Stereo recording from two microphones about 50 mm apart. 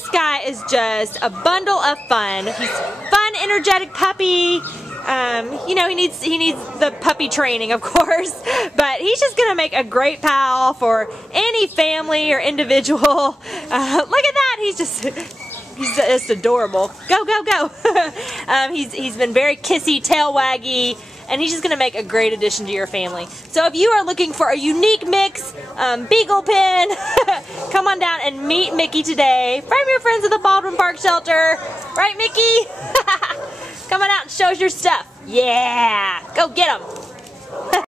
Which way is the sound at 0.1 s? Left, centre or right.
Centre.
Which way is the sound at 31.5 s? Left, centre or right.
Left.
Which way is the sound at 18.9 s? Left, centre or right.
Centre.